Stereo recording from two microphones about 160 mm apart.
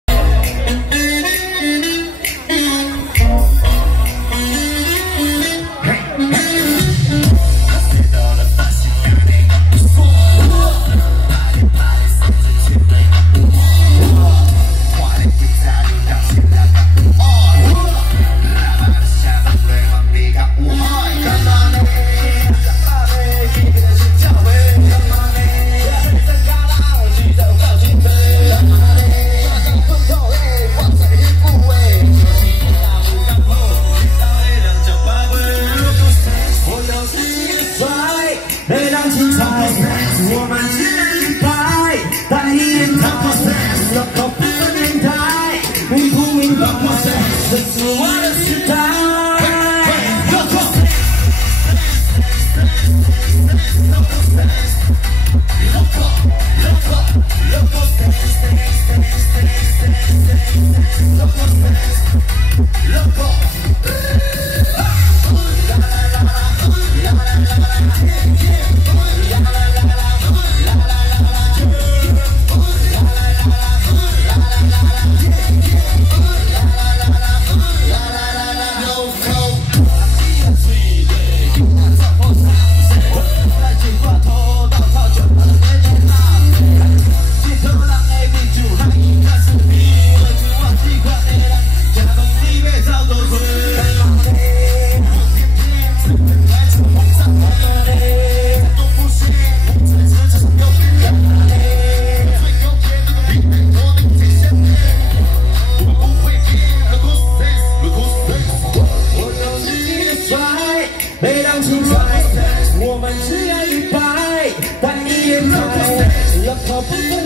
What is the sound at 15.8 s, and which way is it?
Music, 50° left (ahead or behind).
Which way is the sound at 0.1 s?
45° left (ahead or behind).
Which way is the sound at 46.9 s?
45° left (ahead or behind).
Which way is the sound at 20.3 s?
50° left (ahead or behind).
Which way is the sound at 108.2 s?
50° left (ahead or behind).